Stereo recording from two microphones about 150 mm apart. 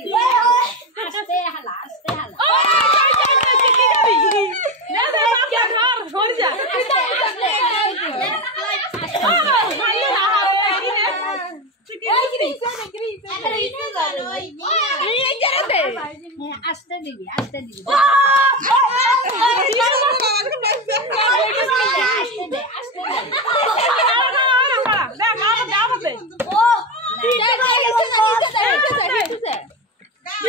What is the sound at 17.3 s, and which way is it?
Speech, centre (ahead or behind).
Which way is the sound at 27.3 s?
35° left (ahead or behind).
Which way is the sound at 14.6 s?
50° left (ahead or behind).